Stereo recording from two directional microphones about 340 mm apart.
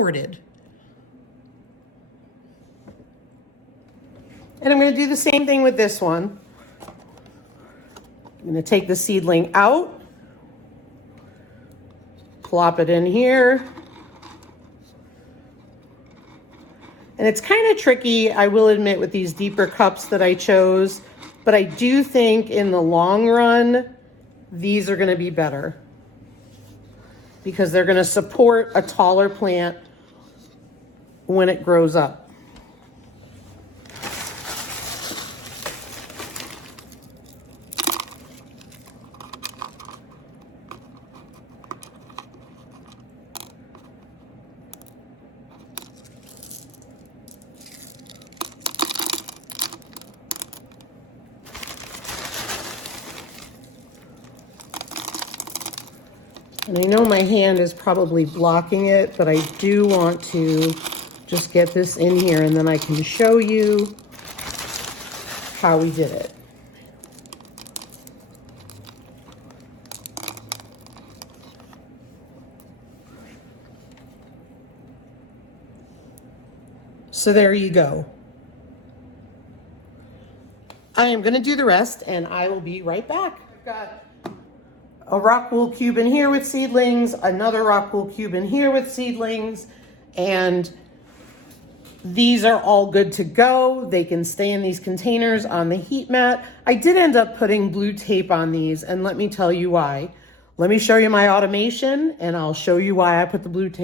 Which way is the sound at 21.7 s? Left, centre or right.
Centre.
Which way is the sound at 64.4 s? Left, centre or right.
Centre.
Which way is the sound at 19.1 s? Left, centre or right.
Centre.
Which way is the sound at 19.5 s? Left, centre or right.
Centre.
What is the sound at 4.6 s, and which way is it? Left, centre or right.
A woman's voice, centre.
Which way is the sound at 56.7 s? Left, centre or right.
Centre.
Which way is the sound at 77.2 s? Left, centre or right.
Centre.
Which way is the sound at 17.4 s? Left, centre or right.
Centre.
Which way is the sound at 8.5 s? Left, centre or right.
Centre.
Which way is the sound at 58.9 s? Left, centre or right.
Centre.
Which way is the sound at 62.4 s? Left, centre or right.
Centre.